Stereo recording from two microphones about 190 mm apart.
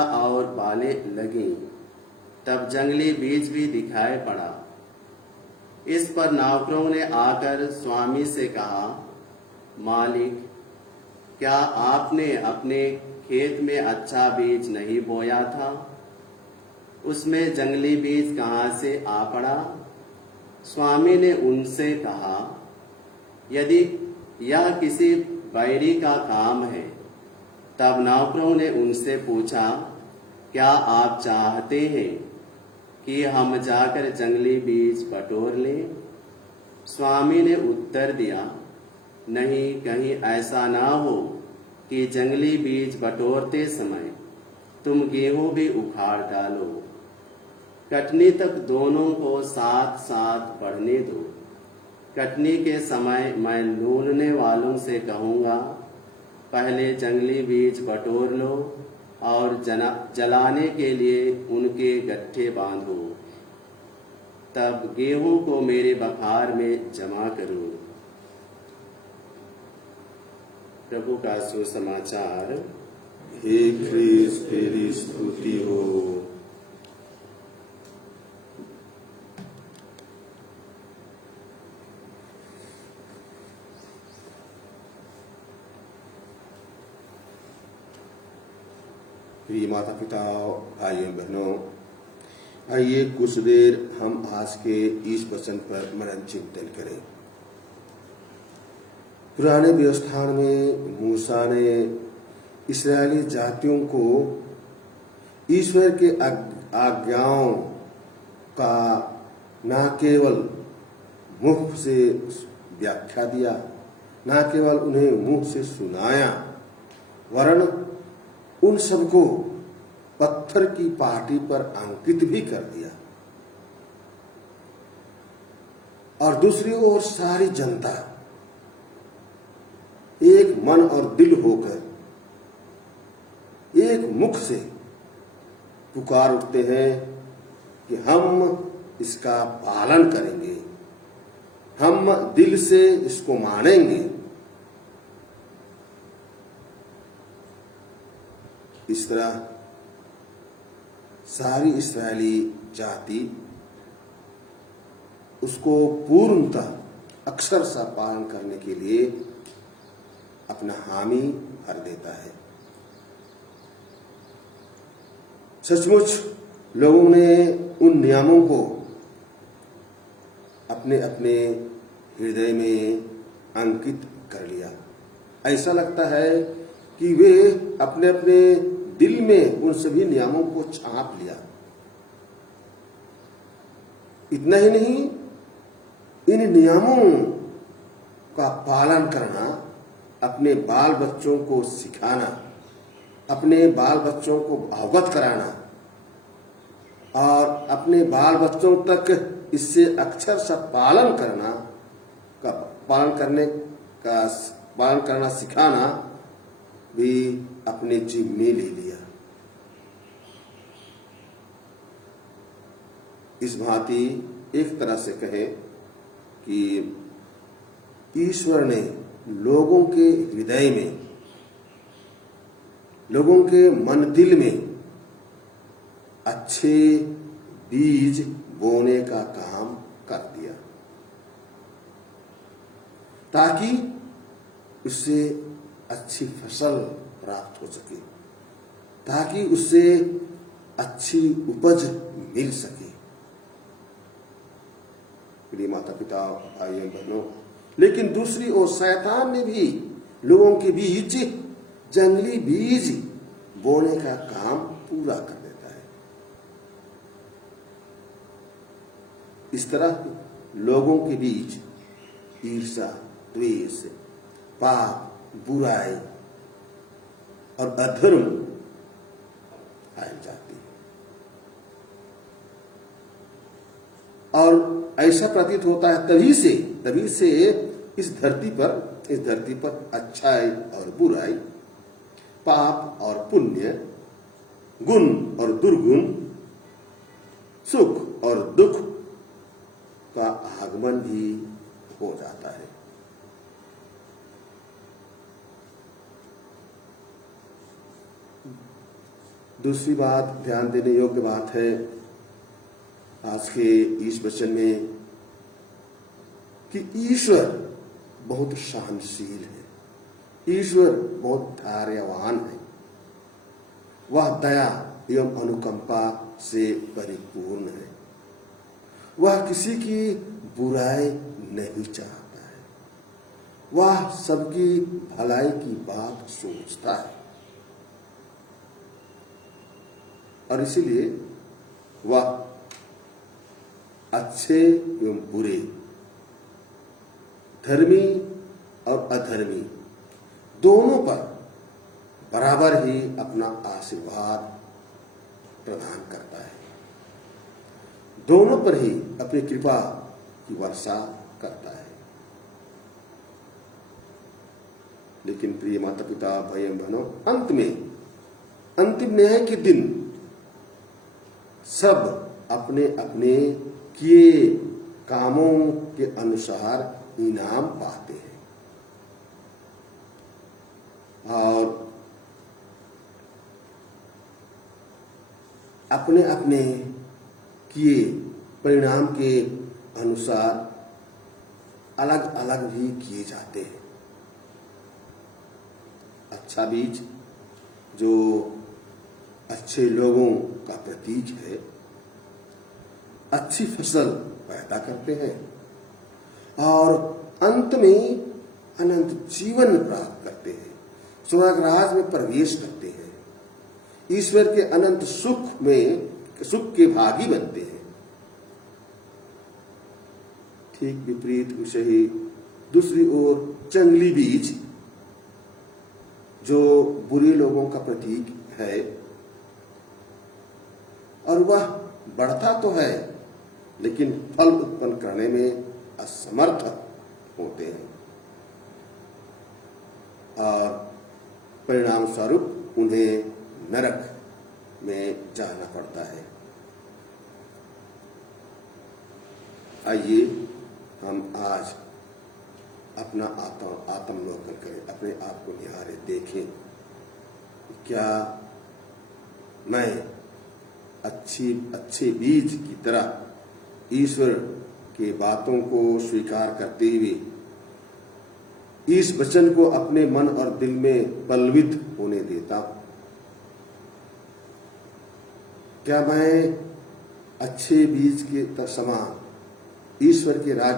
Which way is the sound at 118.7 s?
60° left (ahead or behind).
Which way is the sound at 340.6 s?
60° left (ahead or behind).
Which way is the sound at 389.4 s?
60° left (ahead or behind).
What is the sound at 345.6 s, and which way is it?
A man's voice, 60° left (ahead or behind).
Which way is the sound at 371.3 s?
60° left (ahead or behind).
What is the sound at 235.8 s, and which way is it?
Speech, 60° left (ahead or behind).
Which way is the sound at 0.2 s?
55° left (ahead or behind).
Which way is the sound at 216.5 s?
60° left (ahead or behind).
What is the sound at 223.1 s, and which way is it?
Speech, 60° left (ahead or behind).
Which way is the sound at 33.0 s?
55° left (ahead or behind).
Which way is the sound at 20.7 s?
55° left (ahead or behind).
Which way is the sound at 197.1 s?
60° left (ahead or behind).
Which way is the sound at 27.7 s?
55° left (ahead or behind).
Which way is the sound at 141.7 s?
60° left (ahead or behind).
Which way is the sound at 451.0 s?
60° left (ahead or behind).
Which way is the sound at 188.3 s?
60° left (ahead or behind).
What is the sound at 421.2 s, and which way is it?
A man's voice, 60° left (ahead or behind).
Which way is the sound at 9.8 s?
55° left (ahead or behind).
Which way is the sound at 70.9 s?
50° left (ahead or behind).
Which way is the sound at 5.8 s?
55° left (ahead or behind).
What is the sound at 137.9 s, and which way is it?
Speech, 60° left (ahead or behind).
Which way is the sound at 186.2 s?
60° left (ahead or behind).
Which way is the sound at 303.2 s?
60° left (ahead or behind).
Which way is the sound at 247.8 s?
60° left (ahead or behind).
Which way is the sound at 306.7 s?
60° left (ahead or behind).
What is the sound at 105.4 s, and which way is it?
A man's voice, 60° left (ahead or behind).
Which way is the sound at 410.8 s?
60° left (ahead or behind).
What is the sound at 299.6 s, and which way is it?
A man's voice, 60° left (ahead or behind).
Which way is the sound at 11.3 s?
55° left (ahead or behind).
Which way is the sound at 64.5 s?
55° left (ahead or behind).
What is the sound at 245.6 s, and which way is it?
A man's voice, 60° left (ahead or behind).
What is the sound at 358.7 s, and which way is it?
Speech, 60° left (ahead or behind).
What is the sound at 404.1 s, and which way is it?
A man's voice, 60° left (ahead or behind).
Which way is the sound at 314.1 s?
60° left (ahead or behind).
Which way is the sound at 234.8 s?
60° left (ahead or behind).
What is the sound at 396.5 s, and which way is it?
A man's voice, 60° left (ahead or behind).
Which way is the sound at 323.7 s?
60° left (ahead or behind).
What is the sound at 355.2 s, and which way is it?
Speech, 60° left (ahead or behind).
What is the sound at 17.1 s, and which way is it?
A man's voice, 55° left (ahead or behind).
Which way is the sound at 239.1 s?
60° left (ahead or behind).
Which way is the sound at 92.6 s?
60° left (ahead or behind).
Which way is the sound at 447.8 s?
60° left (ahead or behind).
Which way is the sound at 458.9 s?
60° left (ahead or behind).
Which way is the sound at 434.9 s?
60° left (ahead or behind).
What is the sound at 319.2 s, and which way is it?
A man's voice, 60° left (ahead or behind).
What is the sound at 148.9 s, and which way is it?
Speech, 60° left (ahead or behind).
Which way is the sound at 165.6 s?
60° left (ahead or behind).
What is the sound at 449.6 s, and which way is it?
A man's voice, 60° left (ahead or behind).